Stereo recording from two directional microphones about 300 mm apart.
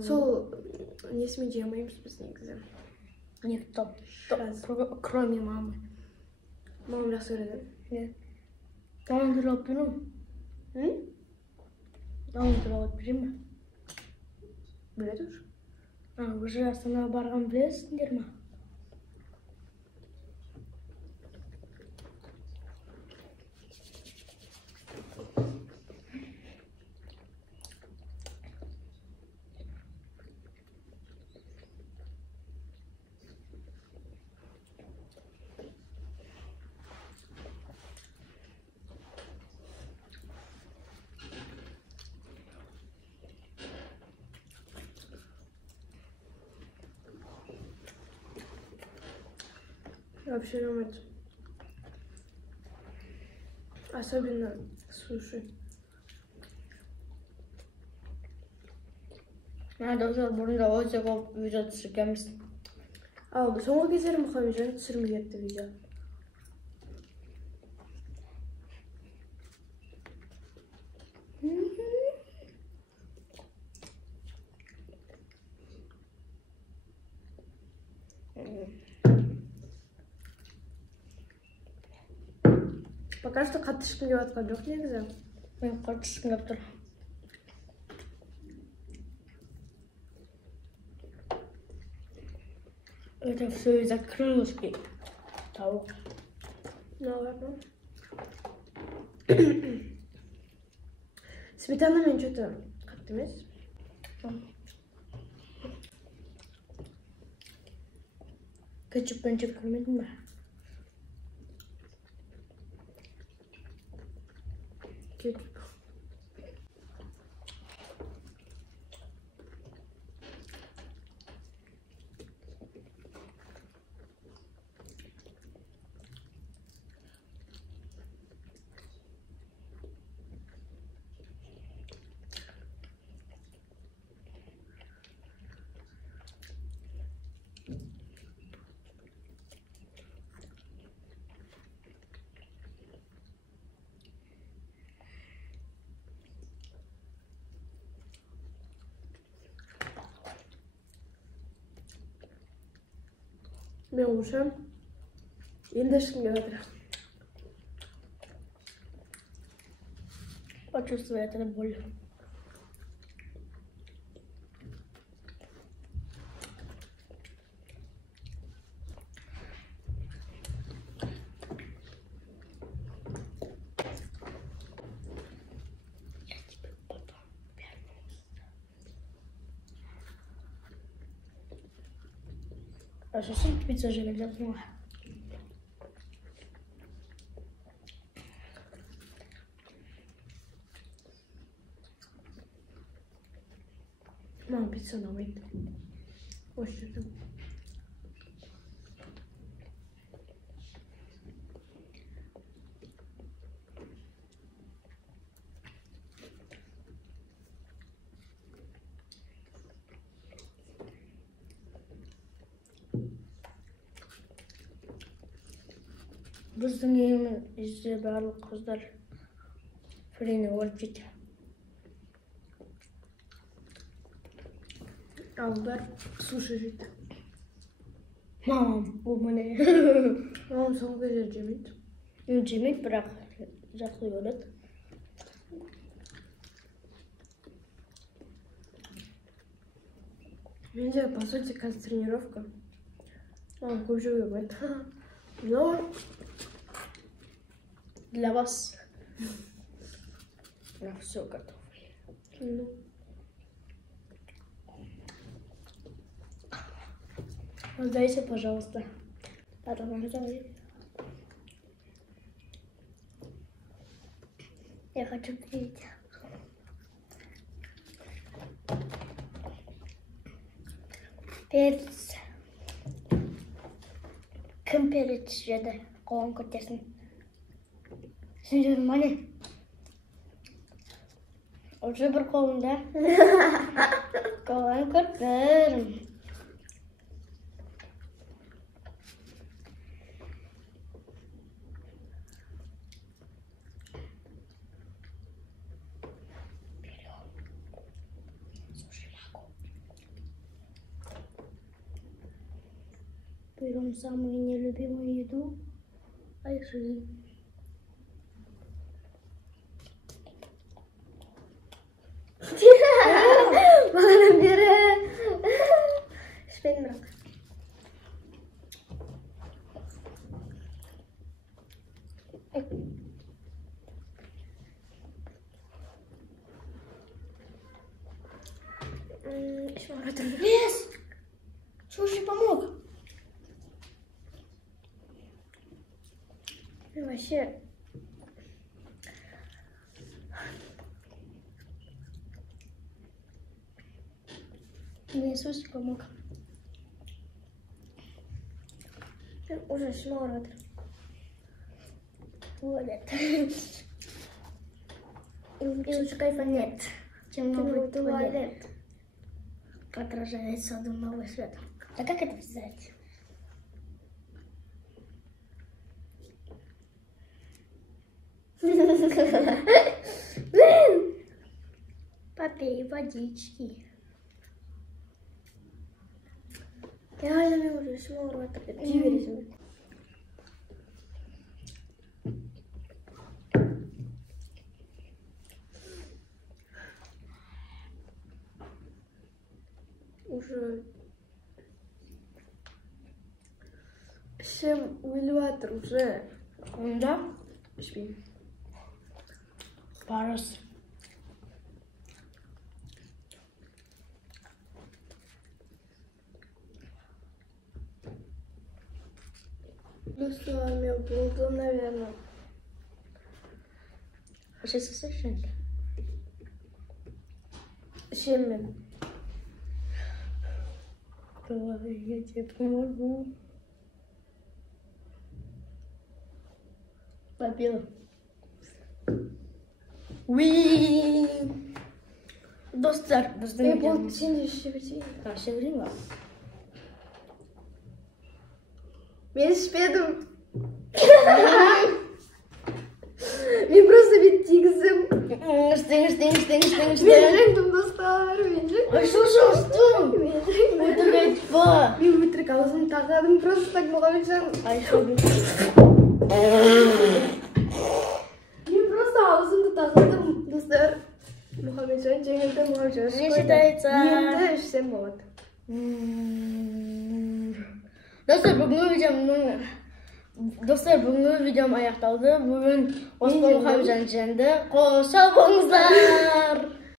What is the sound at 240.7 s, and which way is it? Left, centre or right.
A woman's voice, centre.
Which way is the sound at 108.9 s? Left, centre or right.
Centre.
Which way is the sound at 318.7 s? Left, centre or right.
Centre.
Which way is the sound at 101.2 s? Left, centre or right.
Centre.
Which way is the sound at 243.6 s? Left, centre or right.
Centre.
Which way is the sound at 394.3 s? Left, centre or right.
Centre.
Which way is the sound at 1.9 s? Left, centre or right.
Right.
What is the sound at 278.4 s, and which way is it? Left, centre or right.
A woman's voice, centre.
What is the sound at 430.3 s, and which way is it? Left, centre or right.
Female singing, centre.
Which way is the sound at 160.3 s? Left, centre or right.
Centre.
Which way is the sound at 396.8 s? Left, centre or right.
Centre.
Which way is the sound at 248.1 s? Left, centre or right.
Centre.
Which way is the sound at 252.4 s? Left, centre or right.
Centre.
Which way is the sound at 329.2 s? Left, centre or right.
Centre.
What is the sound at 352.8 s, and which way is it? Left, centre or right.
Speech, centre.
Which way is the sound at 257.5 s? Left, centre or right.
Centre.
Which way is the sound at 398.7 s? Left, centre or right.
Centre.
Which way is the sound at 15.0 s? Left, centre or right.
Centre.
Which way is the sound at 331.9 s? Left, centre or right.
Centre.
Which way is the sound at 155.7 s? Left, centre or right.
Centre.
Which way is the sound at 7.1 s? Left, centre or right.
Centre.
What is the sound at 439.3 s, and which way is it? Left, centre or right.
Music, centre.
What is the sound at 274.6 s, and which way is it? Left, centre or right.
A woman's voice, centre.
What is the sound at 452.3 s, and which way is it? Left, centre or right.
Music, centre.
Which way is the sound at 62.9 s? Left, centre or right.
Centre.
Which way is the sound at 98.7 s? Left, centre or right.
Centre.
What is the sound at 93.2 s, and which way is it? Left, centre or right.
Speech, centre.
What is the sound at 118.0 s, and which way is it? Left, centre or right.
Bathtub, centre.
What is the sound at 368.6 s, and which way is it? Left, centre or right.
Laughter, centre.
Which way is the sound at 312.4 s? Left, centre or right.
Centre.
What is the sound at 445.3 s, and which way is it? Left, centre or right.
A woman's voice, centre.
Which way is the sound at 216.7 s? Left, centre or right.
Centre.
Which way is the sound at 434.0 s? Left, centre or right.
Centre.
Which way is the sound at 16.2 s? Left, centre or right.
Centre.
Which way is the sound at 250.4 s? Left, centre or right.
Centre.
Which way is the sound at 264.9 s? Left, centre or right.
Centre.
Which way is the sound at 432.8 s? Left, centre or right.
Centre.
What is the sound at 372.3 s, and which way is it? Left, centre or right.
A woman's voice, centre.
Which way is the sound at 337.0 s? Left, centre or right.
Centre.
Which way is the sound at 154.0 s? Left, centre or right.
Centre.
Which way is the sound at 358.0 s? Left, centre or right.
Centre.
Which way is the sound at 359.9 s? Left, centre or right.
Centre.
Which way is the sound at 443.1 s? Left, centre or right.
Centre.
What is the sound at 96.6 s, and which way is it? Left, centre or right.
A woman's voice, centre.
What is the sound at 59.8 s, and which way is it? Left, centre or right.
Speech, centre.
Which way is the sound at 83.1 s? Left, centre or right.
Centre.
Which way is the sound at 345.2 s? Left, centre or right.
Centre.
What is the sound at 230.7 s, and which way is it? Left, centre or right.
A woman's voice, centre.